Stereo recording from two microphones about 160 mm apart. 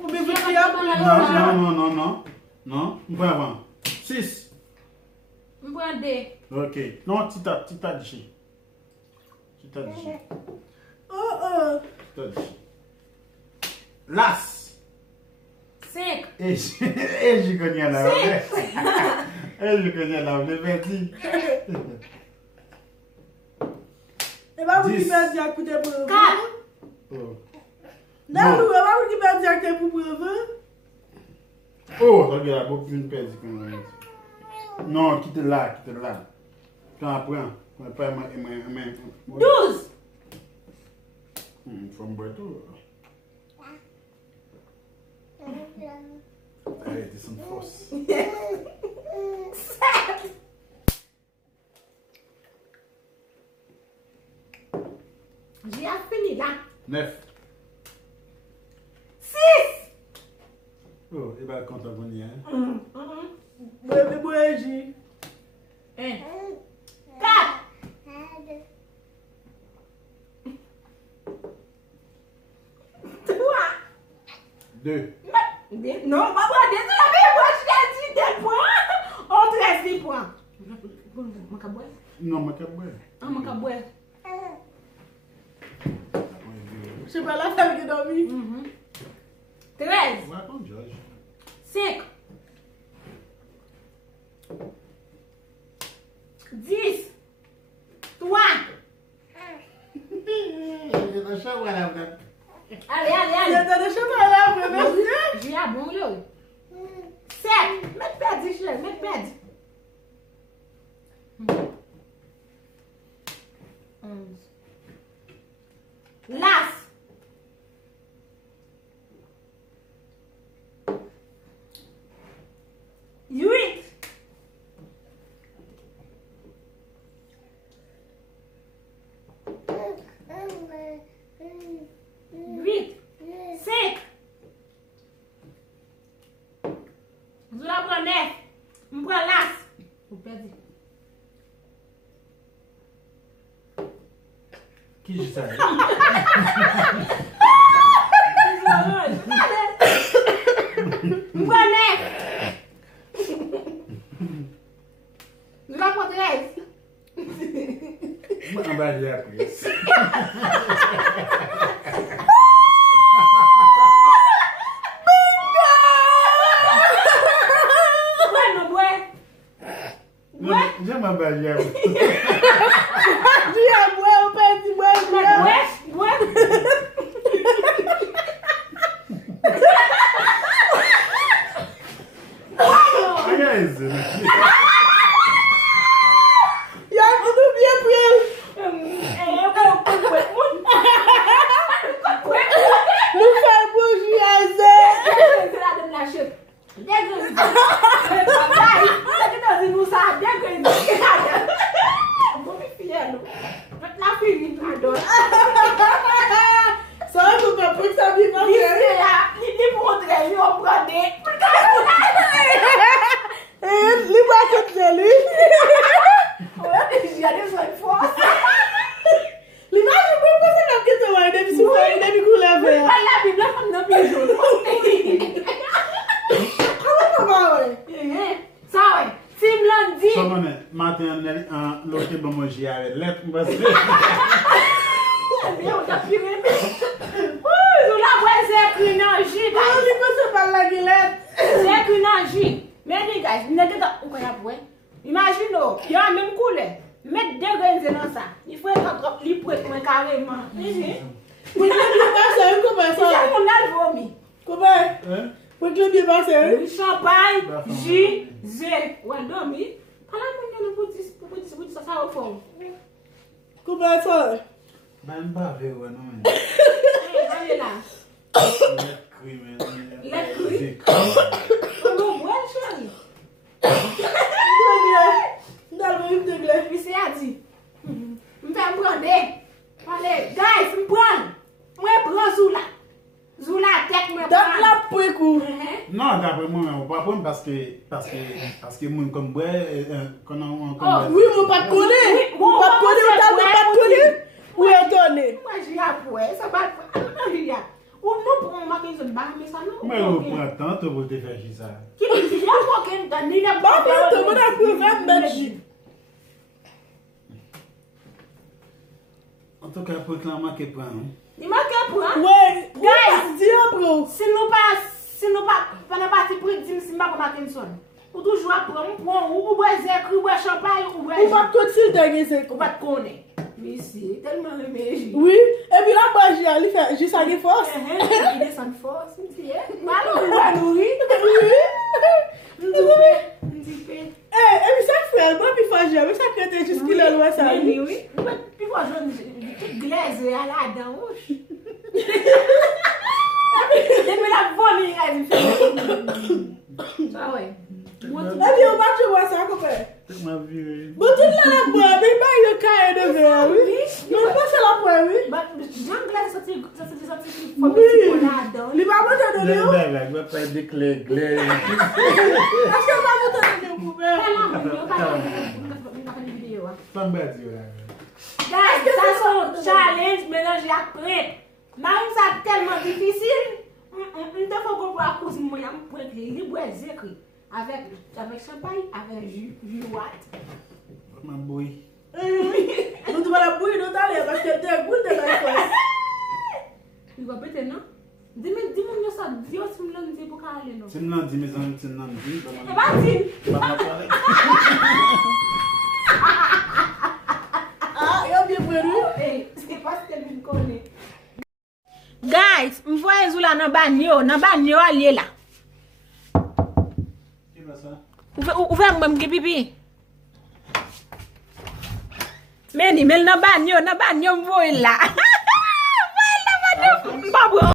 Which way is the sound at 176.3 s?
20° right (ahead or behind).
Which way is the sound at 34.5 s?
Centre (ahead or behind).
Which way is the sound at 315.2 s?
15° left (ahead or behind).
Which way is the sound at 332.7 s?
40° left (ahead or behind).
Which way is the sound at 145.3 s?
Centre (ahead or behind).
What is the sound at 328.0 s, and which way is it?
A woman's voice, 30° left (ahead or behind).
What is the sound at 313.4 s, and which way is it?
Speech, 55° left (ahead or behind).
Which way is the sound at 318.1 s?
15° left (ahead or behind).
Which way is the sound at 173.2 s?
20° right (ahead or behind).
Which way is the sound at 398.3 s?
Centre (ahead or behind).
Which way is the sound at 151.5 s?
15° left (ahead or behind).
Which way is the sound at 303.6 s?
50° left (ahead or behind).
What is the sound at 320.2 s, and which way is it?
A woman's voice, 15° left (ahead or behind).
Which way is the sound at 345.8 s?
30° left (ahead or behind).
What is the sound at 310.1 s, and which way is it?
Speech, 10° right (ahead or behind).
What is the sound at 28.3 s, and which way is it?
Speech, centre (ahead or behind).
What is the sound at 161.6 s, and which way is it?
Snicker, 10° right (ahead or behind).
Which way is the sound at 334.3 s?
50° left (ahead or behind).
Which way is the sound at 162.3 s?
20° right (ahead or behind).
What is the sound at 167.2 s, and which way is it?
Snicker, 35° right (ahead or behind).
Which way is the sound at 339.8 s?
15° left (ahead or behind).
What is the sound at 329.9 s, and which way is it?
Speech, 20° left (ahead or behind).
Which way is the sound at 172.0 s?
10° right (ahead or behind).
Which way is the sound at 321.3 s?
35° left (ahead or behind).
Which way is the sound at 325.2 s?
30° left (ahead or behind).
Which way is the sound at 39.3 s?
15° left (ahead or behind).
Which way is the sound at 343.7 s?
35° left (ahead or behind).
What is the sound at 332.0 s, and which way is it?
Laughter, 25° left (ahead or behind).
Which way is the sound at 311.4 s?
15° left (ahead or behind).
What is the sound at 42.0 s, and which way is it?
Speech, 10° right (ahead or behind).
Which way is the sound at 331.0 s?
35° left (ahead or behind).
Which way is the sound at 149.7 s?
Centre (ahead or behind).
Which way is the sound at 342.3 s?
35° left (ahead or behind).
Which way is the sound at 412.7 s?
5° left (ahead or behind).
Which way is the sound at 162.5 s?
25° right (ahead or behind).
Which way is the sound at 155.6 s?
15° left (ahead or behind).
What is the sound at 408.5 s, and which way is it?
Speech, centre (ahead or behind).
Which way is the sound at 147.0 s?
5° left (ahead or behind).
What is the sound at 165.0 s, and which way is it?
Dog, 20° right (ahead or behind).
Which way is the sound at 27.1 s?
Centre (ahead or behind).